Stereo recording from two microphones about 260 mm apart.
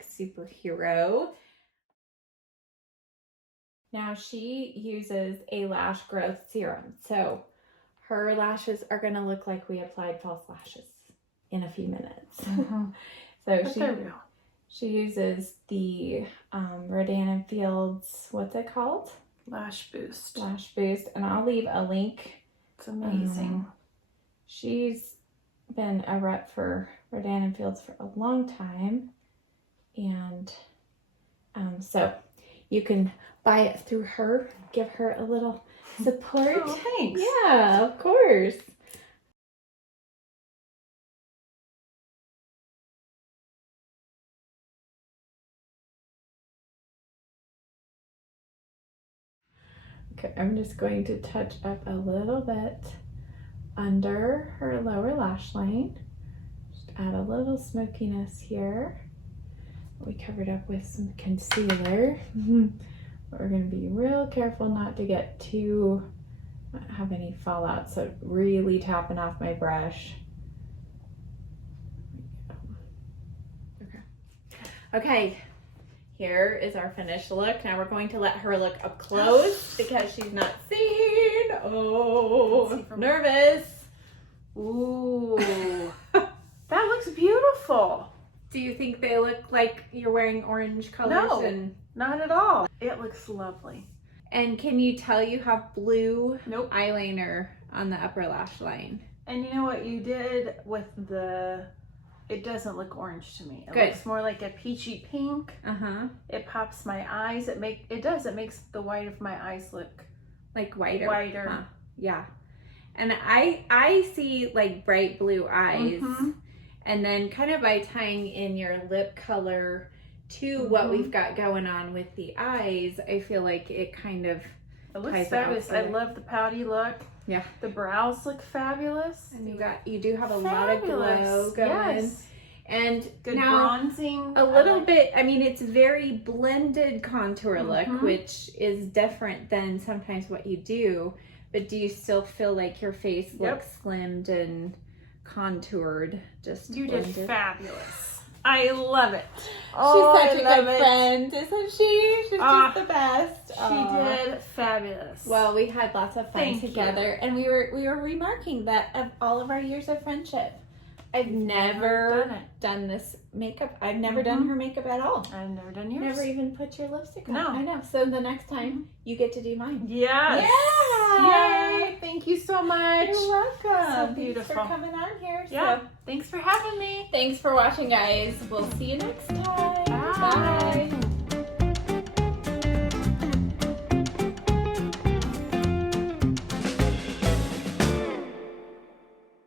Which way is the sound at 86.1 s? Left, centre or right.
Right.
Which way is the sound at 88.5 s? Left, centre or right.
Right.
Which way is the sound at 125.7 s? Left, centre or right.
Centre.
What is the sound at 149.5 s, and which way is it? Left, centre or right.
A woman's voice, centre.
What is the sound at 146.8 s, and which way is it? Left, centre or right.
A woman's voice, centre.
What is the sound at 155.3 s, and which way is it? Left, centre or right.
A woman's voice, right.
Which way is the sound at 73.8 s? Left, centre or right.
Right.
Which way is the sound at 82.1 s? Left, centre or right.
Right.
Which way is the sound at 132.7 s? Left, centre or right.
Right.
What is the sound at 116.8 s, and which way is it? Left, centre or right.
A woman's voice, right.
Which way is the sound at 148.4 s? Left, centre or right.
Centre.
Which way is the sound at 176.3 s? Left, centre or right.
Centre.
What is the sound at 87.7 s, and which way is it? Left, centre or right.
A woman's voice, centre.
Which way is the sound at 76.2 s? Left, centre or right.
Right.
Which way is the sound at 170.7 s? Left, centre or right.
Right.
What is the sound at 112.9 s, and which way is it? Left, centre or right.
A woman's voice, right.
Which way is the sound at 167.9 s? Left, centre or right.
Right.